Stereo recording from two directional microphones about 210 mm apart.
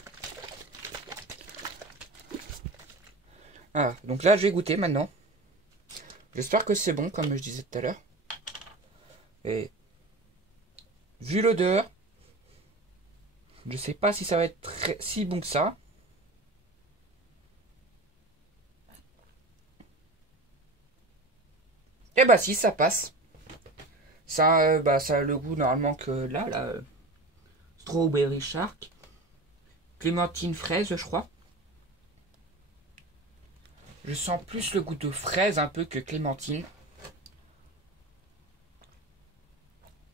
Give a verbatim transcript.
Ah, donc là, je vais goûter maintenant. J'espère que c'est bon, comme je disais tout à l'heure. Et vu l'odeur, je sais pas si ça va être très, si bon que ça. Et bah si, ça passe. Ça, euh, bah, ça a le goût normalement que là, là, euh, Strawberry Shark. Clémentine fraise, je crois. Je sens plus le goût de fraise un peu que clémentine.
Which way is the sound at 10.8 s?
30° right (ahead or behind).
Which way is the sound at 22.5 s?
40° right (ahead or behind).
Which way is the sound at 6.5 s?
40° right (ahead or behind).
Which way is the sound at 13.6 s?
25° right (ahead or behind).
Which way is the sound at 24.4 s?
45° right (ahead or behind).